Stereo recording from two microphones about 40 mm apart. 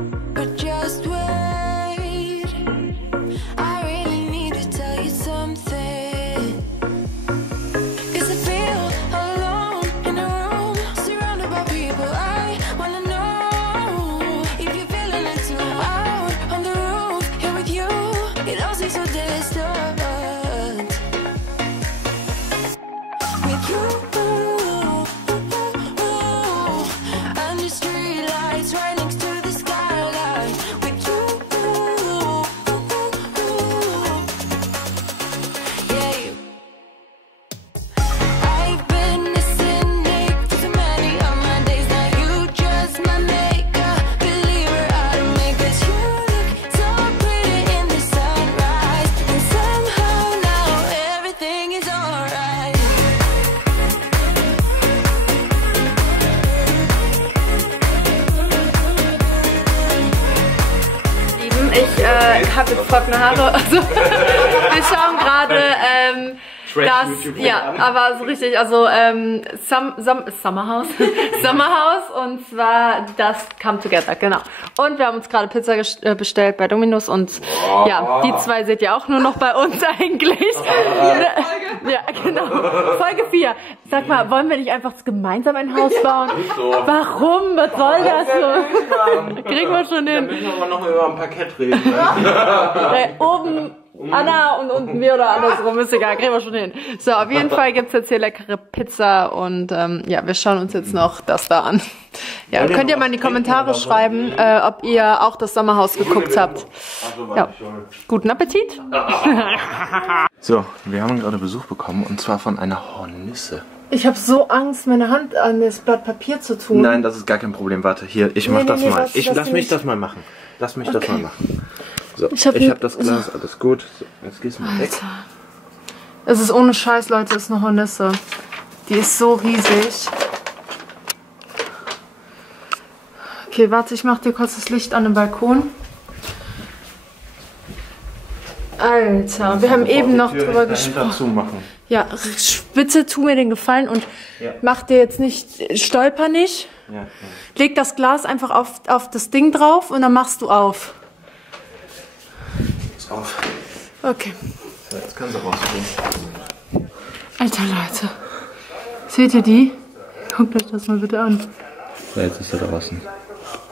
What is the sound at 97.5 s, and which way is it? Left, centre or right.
A woman's voice, right.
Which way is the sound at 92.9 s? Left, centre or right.
Right.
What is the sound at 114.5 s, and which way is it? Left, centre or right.
Speech, right.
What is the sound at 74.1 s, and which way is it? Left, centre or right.
Speech, right.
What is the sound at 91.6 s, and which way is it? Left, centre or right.
Speech, centre.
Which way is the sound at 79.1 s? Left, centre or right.
Centre.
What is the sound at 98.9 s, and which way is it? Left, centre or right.
Speech, centre.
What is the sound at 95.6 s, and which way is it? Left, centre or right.
A woman's voice, right.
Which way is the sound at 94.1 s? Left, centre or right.
Right.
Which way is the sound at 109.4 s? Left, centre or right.
Centre.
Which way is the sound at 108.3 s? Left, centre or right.
Right.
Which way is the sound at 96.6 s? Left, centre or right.
Right.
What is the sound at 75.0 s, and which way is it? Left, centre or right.
A woman's voice, centre.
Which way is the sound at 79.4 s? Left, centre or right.
Right.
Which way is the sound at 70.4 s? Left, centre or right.
Centre.